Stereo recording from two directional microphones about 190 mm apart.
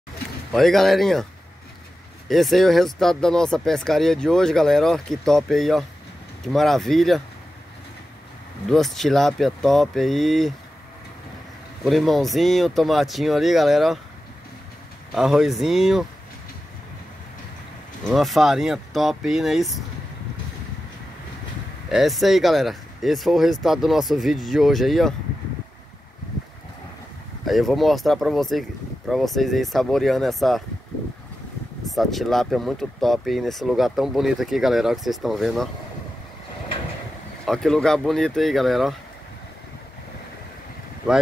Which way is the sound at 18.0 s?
Centre (ahead or behind).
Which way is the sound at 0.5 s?
Centre (ahead or behind).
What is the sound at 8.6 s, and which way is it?
Speech, centre (ahead or behind).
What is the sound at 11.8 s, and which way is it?
Speech, centre (ahead or behind).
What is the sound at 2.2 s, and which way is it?
Speech, centre (ahead or behind).